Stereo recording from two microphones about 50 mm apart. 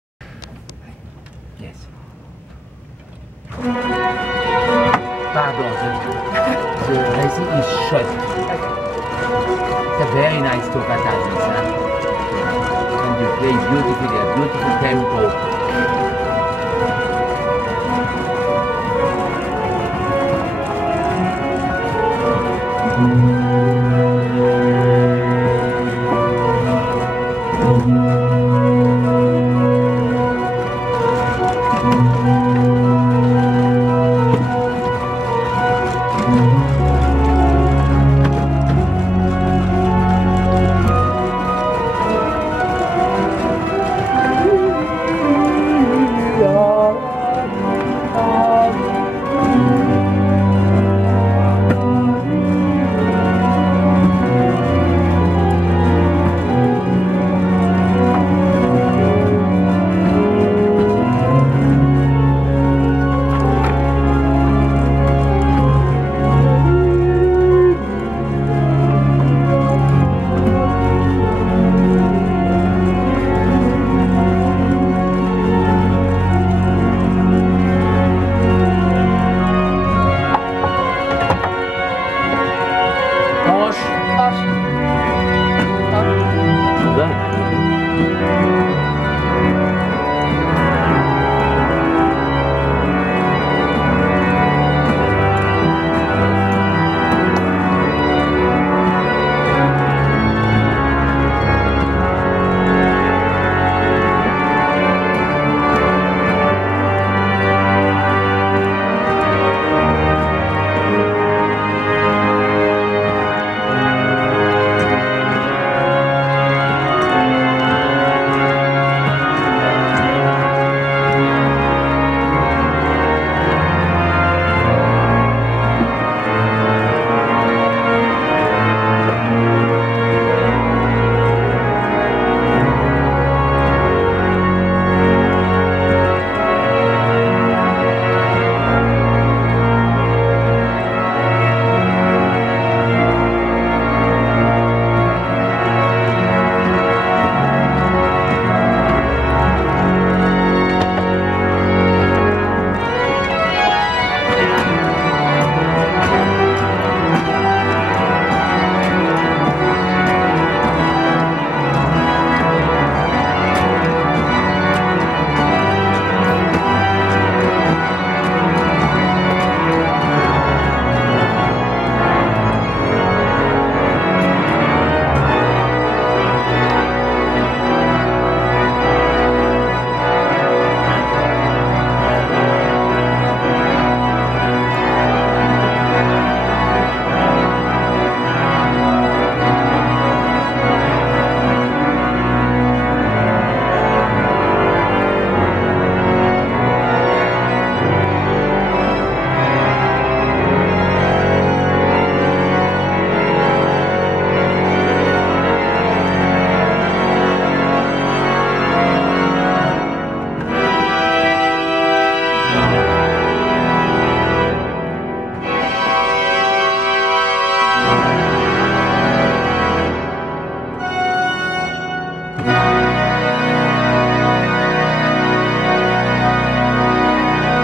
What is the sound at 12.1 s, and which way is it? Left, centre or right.
Music, centre.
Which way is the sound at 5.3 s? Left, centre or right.
Centre.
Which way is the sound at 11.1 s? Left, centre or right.
Centre.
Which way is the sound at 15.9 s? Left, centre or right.
Right.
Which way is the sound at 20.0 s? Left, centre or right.
Right.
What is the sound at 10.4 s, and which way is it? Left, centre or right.
Speech, centre.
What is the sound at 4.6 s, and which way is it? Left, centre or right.
Music, centre.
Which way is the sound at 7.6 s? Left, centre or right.
Right.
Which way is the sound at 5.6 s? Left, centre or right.
Centre.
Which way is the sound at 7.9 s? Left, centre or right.
Centre.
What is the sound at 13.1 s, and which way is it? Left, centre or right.
Speech, centre.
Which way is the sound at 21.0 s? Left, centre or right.
Right.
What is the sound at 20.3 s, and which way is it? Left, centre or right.
Clip-clop, right.